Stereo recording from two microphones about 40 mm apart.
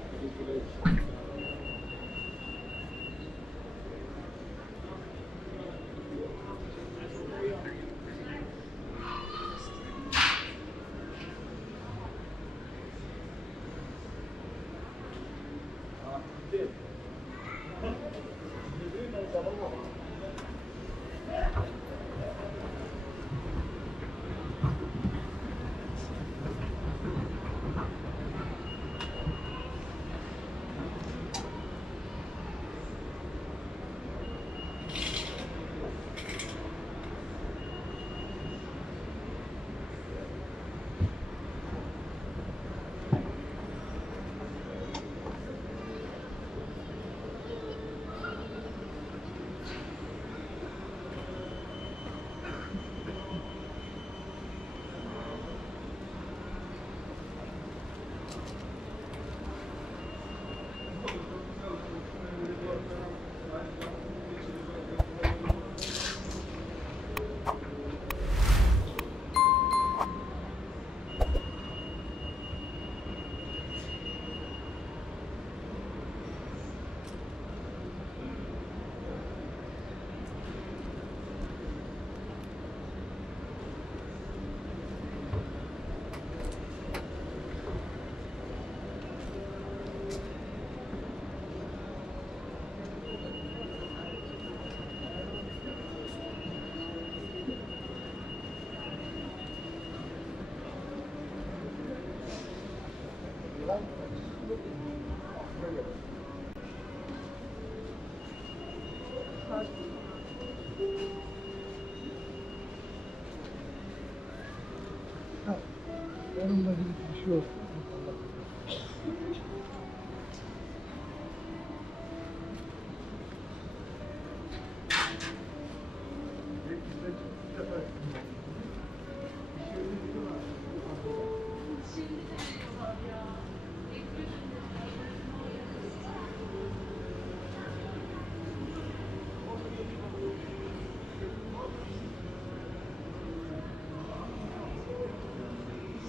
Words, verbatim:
Onunla bir şey yok.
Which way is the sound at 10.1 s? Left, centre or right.
Centre.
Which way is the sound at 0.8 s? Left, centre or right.
Right.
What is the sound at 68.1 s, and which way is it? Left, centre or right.
Music, centre.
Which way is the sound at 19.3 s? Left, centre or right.
Centre.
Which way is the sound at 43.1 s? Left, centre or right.
Centre.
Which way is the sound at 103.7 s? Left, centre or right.
Right.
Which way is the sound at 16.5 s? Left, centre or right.
Centre.